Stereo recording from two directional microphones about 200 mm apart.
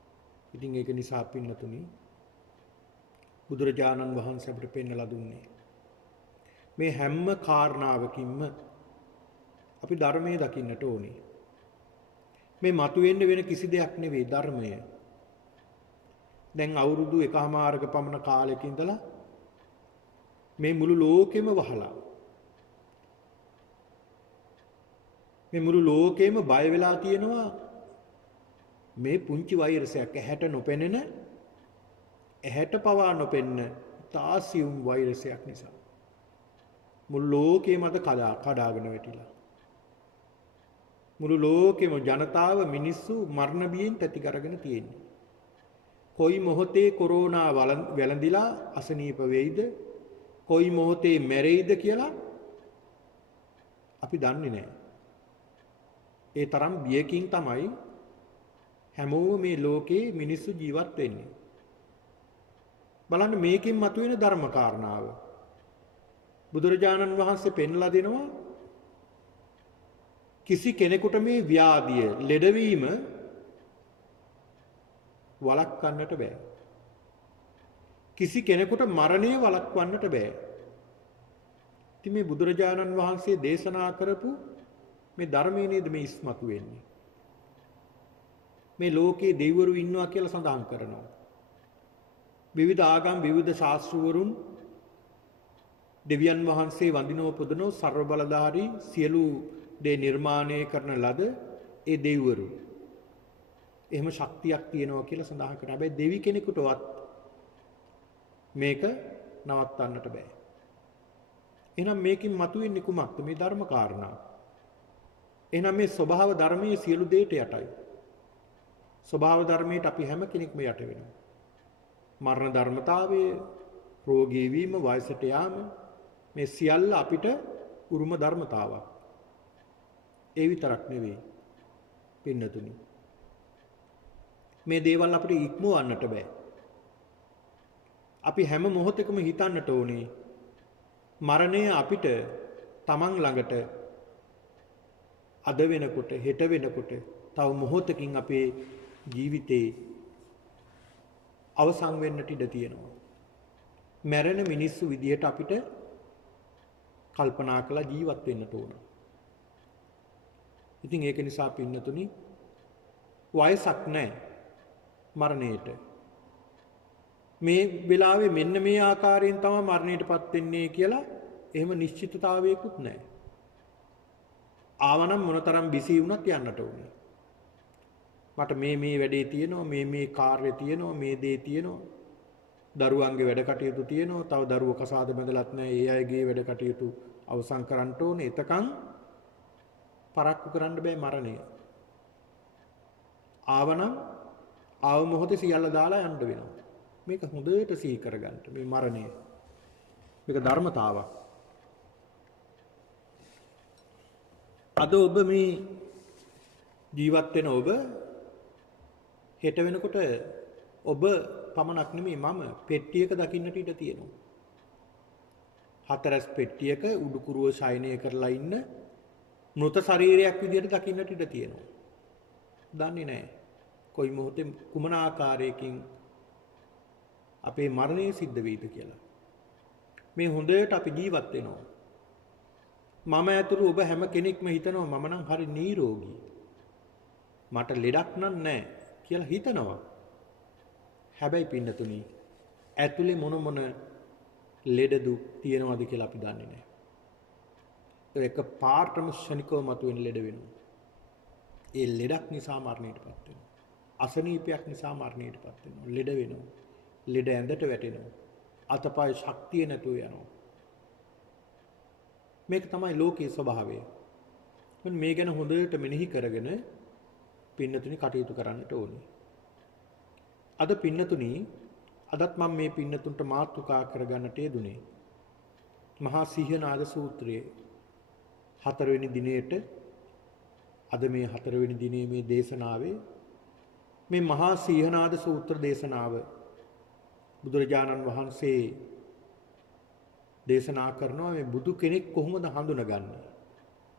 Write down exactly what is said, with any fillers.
ඉතින් ඒක නිසා පින්නතුනි බුදුරජාණන් වහන්සේ අපිට පෙන්වලා දුන්නේ මේ හැම කාරණාවකින්ම අපි ධර්මයේ දකින්නට ඕනේ. මේ මතුවෙන්න වෙන කිසි දෙයක් නෙවෙයි ධර්මය. දැන් අවුරුදු එකහමාරක පමණ කාලයක ඉඳලා මේ මුළු ලෝකෙම වහලා මේ මුළු ලෝකෙම බය වෙලා තියෙනවා මේ පුංචි වෛරසයක් ඇහැට නොපෙනෙන ඇහැට පවා නොපෙන්න තාසියුම් වෛරසයක් නිසා මුළු ලෝකෙම අද කඩාගෙන වැටිලා මුළු ලෝකෙම ජනතාව මිනිස්සු මරණ බියෙන් තැති කරගෙන තියෙන්නේ. කොයි මොහොතේ කොරෝනා වැළඳිලා අසනීප වෙයිද කොයි මොහොතේ මැරෙයිද කියලා අපි දන්නේ නැහැ. ඒ තරම් බියකින් තමයි හැමෝම මේ ලෝකේ මිනිස්සු ජීවත් වෙන්නේ. බලන්න මේකෙන් මතුවෙන ධර්ම කාරණාව. බුදුරජාණන් වහන්සේ පෙන්ලා දෙනවා කිසි කෙනෙකුට මේ ව්‍යාධිය ලෙඩවීම වළක්වන්නට බෑ. කිසි කෙනෙකුට මරණය වළක්වන්නට බෑ. ඉතින් මේ බුදුරජාණන් වහන්සේ දේශනා කරපු මේ ධර්මයේ නේද මේ ඉස්මතු වෙන්නේ. මේ ලෝකේ දෙවිවරු ඉන්නවා කියලා සඳහන් කරනවා. විවිධ ආගම් විවිධ ශාස්ත්‍රවරුන් දෙවියන් වහන්සේ වඳිනව පුදනෝ ਸਰව බලධාරී සියලු දේ නිර්මාණය කරන ලද ඒ දෙවිවරු. එහෙම ශක්තියක් තියෙනවා කියලා සඳහන් කරනවා. හැබැයි දෙවි කෙනෙකුටවත් මේක නවත්තන්නට බෑ. එහෙනම් මේකෙන් මතුවෙන්නේ කුමක්ද? මේ ධර්ම කාරණා. එහෙනම් මේ ස්වභාව ධර්මයේ සියලු දේට යටයි. ස්වභාව ධර්මයට අපි හැම කෙනෙක්ම යට වෙනවා. මරණ ධර්මතාවය, රෝගී වීම, වයසට යාම මේ සියල්ල අපිට උරුම ධර්මතාවක්. ඒ විතරක් නෙවෙයි පින්නතුනි. මේ දේවල් අපිට ඉක්මවන්නට බෑ. අපි හැම මොහොතකම හිතන්නට ඕනේ මරණය අපිට තමන් ළඟට අද වෙනකොට හෙට වෙනකොට තව මොහොතකින් අපේ ජීවිතේ අවසන් වෙන්නට ඉඩ තියෙනවා. මැරෙන මිනිස්සු විදියට අපිට කල්පනා කරලා ජීවත් වෙන්නට ඕන. ඉතින් ඒක නිසා පින්නතුනි වයසක් නැහැ මරණයට. මේ වෙලාවේ මෙන්න මේ ආකාරයෙන් තමයි මරණයටපත් වෙන්නේ කියලා එහෙම නිශ්චිතතාවයකුත් නැහැ. ආවනම් මොනතරම් බිසි වුණත් යන්නට ඕනේ. මට මේ මේ වැඩේ තියෙනවා, මේ මේ කාර්ය තියෙනවා, මේ දේ තියෙනවා. දරුවන්ගේ වැඩ කටයුතු තියෙනවා. තව දරුවෝ කසාද බැඳලත් නැහැ. ඒ අයගේ වැඩ කටයුතු අවසන් කරන්න ඕනේ. එතකන් පරක්කු කරන්න බෑ මරණය. ආවනම් ආව මොහොතේ සියල්ල දාලා යන්න වෙනවා. මේක හොඳට සිහි කරගන්න. මේ මරණය මේක ධර්මතාවක්. අද ඔබ මේ ජීවත් වෙන ඔබ හෙට වෙනකොට ඔබ පමණක් නෙමෙයි මම පෙට්ටියක දකින්නට ඉඩ තියෙනවා. හතරස් පෙට්ටියක උඩුකුරුව ශයනය කරලා ඉන්න මృత ශරීරයක් විදියට දකින්නට ඉඩ තියෙනවා. දන්නේ නැහැ කොයි මොහොතේ කුමන ආකාරයකින් අපේ මරණය සිද්ධ වෙයිද කියලා. මේ හොඳට අපි ජීවත් වෙනවා. මම ඇතුළු ඔබ හැම කෙනෙක්ම හිතනවා මම නම් හරි නිරෝගී. මට ලෙඩක් නැහැ කියලා හිතනවා. හැබැයි පින්නතුනි ඇතුලේ මොන මොන ලෙඩ දුක් තියෙනවද කියලා අපි දන්නේ නැහැ. ඒක පාර්ටම ශනිකව මතුවෙන ලෙඩ වෙනවා. ඒ ලෙඩක් නිසා මරණයටපත් වෙනවා. අසනීපයක් නිසා මරණයටපත් වෙනවා. ලෙඩ වෙනවා. ලෙඩ ඇඳට වැටෙනවා. අතපය ශක්තිය නැතුව යනවා. මේක තමයි ලෝකයේ ස්වභාවය. මේ ගැන හොඳට මෙනෙහි කරගෙන පින්නතුනි කටයුතු කරන්නට ඕනේ. අද පින්නතුනි අදත් මම මේ පින්නතුන්ට මාතෘකා කරගන්නට යෙදුනේ මහා සිහනාද සූත්‍රයේ හතරවෙනි දිනේට අද මේ හතරවෙනි දිනේ මේ දේශනාවේ මේ මහා සිහනාද සූත්‍ර දේශනාව බුදුරජාණන් වහන්සේ දේශනා කරනවා මේ බුදු කෙනෙක් කොහොමද හඳුනගන්නේ?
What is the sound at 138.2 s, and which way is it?
A man's voice, 40° left (ahead or behind).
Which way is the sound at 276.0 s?
40° left (ahead or behind).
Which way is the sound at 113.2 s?
40° left (ahead or behind).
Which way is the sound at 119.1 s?
40° left (ahead or behind).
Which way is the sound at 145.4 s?
40° left (ahead or behind).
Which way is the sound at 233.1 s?
40° left (ahead or behind).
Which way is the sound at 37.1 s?
40° left (ahead or behind).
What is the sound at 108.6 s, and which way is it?
A man's voice, 40° left (ahead or behind).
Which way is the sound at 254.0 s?
40° left (ahead or behind).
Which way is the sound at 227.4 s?
40° left (ahead or behind).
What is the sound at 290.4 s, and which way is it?
A man's voice, 40° left (ahead or behind).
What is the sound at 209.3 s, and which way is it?
A man's voice, 40° left (ahead or behind).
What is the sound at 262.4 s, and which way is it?
Speech, 40° left (ahead or behind).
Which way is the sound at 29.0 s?
40° left (ahead or behind).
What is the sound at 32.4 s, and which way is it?
A man's voice, 40° left (ahead or behind).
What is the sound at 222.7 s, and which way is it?
A man's voice, 40° left (ahead or behind).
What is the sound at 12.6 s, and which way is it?
A man's voice, 40° left (ahead or behind).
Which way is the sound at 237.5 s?
40° left (ahead or behind).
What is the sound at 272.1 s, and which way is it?
A man's voice, 40° left (ahead or behind).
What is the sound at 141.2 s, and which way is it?
A man's voice, 40° left (ahead or behind).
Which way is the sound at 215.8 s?
40° left (ahead or behind).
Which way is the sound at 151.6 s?
40° left (ahead or behind).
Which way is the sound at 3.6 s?
40° left (ahead or behind).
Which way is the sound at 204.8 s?
30° left (ahead or behind).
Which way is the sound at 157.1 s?
40° left (ahead or behind).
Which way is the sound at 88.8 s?
40° left (ahead or behind).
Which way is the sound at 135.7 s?
40° left (ahead or behind).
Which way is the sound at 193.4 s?
40° left (ahead or behind).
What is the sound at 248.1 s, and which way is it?
A man's voice, 40° left (ahead or behind).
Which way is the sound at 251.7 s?
40° left (ahead or behind).